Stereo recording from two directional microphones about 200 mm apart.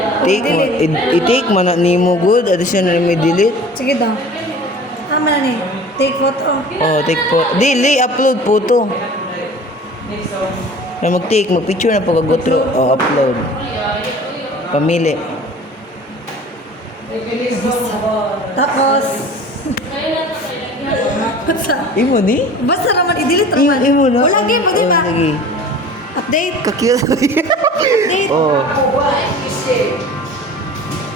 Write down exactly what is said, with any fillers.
Take mo, i-take mo na nimo good, additional may delete. Sige daw. Tama na ni. Take photo. Oh, take photo. Dili, upload photo. Na mag-take, mag-picture na pagkagotro. Oh, upload. Pamili. Tapos imo di? Basta naman i-delete naman. Imo na. Wala game, di ba? Update. Kakil. Update. Oh.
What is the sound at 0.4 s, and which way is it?
A woman's voice, 50° left (ahead or behind).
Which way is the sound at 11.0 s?
35° left (ahead or behind).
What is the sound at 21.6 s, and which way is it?
A woman's voice, 45° left (ahead or behind).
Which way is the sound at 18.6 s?
30° left (ahead or behind).